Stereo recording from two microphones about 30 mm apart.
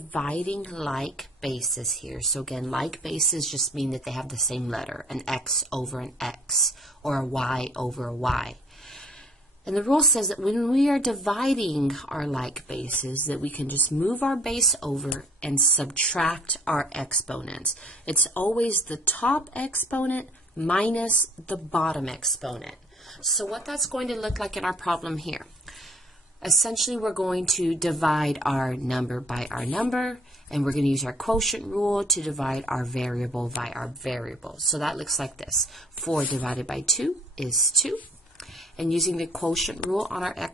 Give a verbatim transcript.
dividing like bases here. So again, like bases just mean that they have the same letter, an X over an X, or a Y over a Y. And the rule says that when we are dividing our like bases, that we can just move our base over and subtract our exponents. It's always the top exponent minus the bottom exponent. So what that's going to look like in our problem here. Essentially, we're going to divide our number by our number, and we're going to use our quotient rule to divide our variable by our variable. So that looks like this. four divided by two is two. And using the quotient rule on our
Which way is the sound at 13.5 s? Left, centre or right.
Left.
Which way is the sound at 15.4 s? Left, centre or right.
Left.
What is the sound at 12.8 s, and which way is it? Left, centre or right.
Speech, left.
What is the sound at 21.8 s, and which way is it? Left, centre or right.
Speech, centre.